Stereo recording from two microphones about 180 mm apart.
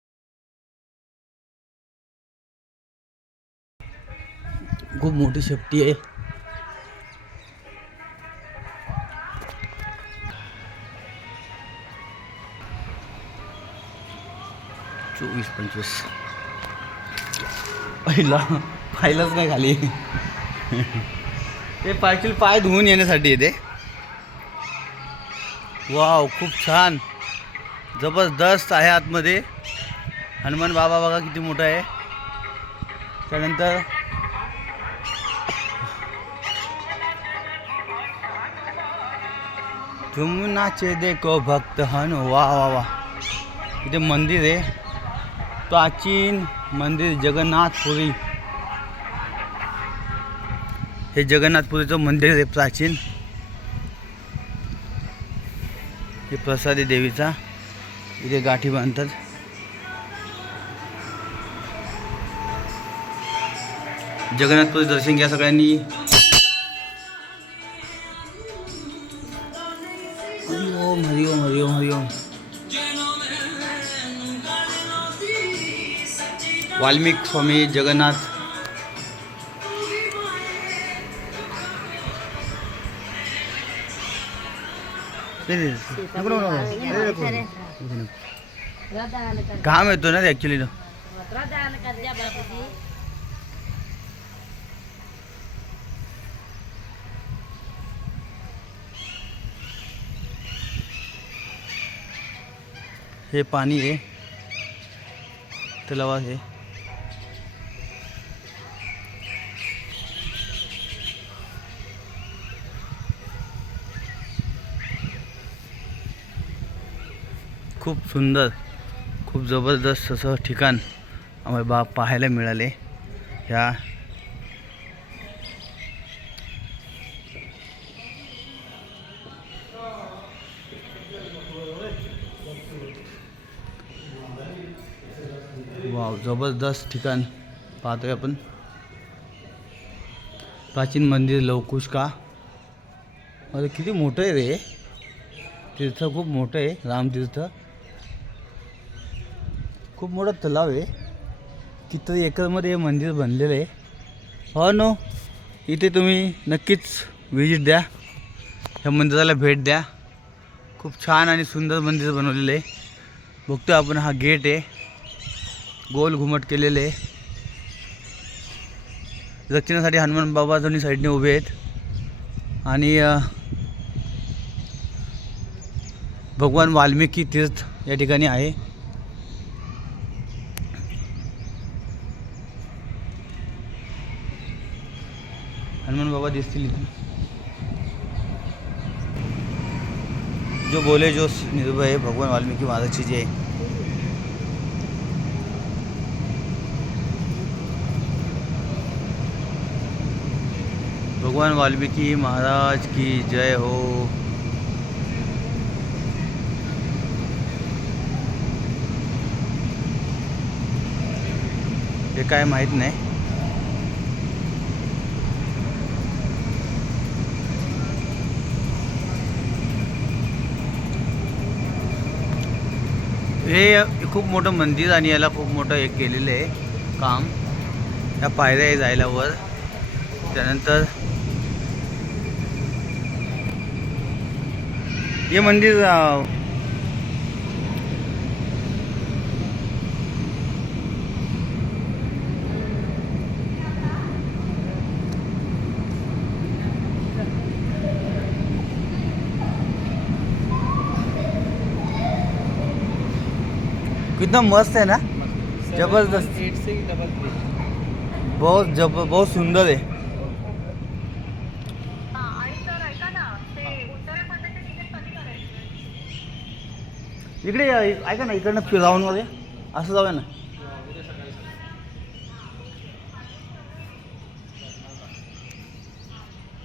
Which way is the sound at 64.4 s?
Centre (ahead or behind).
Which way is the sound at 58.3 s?
25° right (ahead or behind).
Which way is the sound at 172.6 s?
20° right (ahead or behind).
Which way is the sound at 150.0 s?
20° right (ahead or behind).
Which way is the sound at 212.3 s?
10° right (ahead or behind).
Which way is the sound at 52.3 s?
20° right (ahead or behind).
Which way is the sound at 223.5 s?
5° right (ahead or behind).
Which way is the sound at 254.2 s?
30° right (ahead or behind).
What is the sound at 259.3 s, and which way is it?
Speech, 45° right (ahead or behind).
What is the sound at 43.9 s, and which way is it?
Music, 25° right (ahead or behind).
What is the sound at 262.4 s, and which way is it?
Vehicle, 25° right (ahead or behind).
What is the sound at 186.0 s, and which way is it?
Speech, centre (ahead or behind).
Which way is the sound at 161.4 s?
10° right (ahead or behind).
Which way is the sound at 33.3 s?
15° right (ahead or behind).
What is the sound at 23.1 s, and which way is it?
Music, 30° right (ahead or behind).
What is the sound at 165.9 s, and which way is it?
A man's voice, 25° right (ahead or behind).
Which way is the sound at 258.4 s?
25° right (ahead or behind).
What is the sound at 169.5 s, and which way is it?
A man's voice, 20° right (ahead or behind).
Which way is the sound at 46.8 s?
30° right (ahead or behind).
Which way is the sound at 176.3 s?
25° right (ahead or behind).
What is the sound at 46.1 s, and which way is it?
Music, 30° right (ahead or behind).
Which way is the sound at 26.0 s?
5° left (ahead or behind).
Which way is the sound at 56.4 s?
10° right (ahead or behind).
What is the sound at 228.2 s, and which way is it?
Speech, 10° right (ahead or behind).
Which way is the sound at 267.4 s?
10° right (ahead or behind).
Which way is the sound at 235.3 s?
10° right (ahead or behind).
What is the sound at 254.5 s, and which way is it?
Speech, 20° right (ahead or behind).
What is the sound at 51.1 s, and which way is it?
Speech, 10° right (ahead or behind).